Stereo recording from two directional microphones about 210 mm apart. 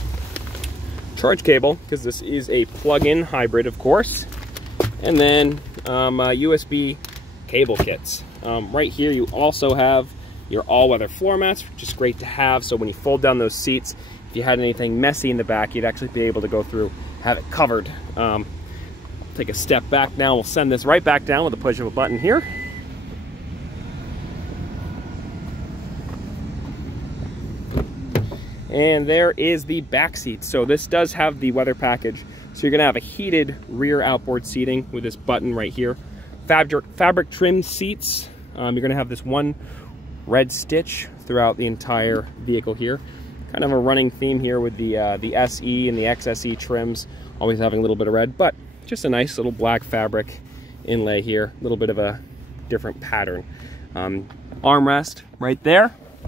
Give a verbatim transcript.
charge cable, because this is a plug-in hybrid, of course, and then um, uh, U S B cable kits. Um, right here you also have your all-weather floor mats, which is great to have, so when you fold down those seats, if you had anything messy in the back, you'd actually be able to go through, have it covered. Um, take a step back now, we'll send this right back down with the push of a button here. And there is the back seat. So this does have the weather package. So you're gonna have a heated rear outboard seating with this button right here. Fabric, fabric trimmed seats. Um, you're gonna have this one red stitch throughout the entire vehicle here. Kind of a running theme here with the, uh, the S E and the X S E trims, always having a little bit of red, but just a nice little black fabric inlay here. A little bit of a different pattern. Um, armrest right there.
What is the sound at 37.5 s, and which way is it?
Speech, 30° left (ahead or behind).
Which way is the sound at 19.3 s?
40° left (ahead or behind).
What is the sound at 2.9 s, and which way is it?
Speech, 5° left (ahead or behind).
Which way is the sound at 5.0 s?
25° left (ahead or behind).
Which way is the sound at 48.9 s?
Centre (ahead or behind).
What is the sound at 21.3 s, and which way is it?
Speech, 15° right (ahead or behind).